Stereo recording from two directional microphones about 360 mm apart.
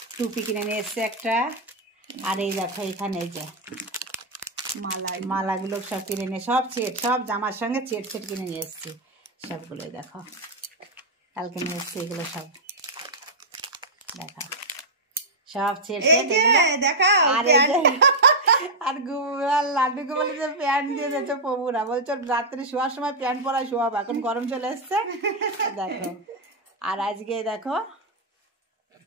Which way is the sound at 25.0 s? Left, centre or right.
Right.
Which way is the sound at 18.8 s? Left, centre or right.
Centre.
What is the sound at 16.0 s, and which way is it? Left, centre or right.
Speech, right.